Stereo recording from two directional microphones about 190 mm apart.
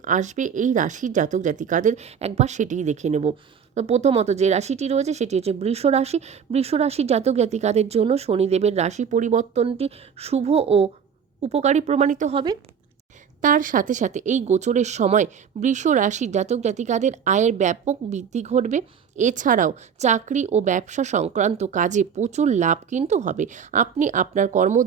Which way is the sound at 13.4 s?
45° right (ahead or behind).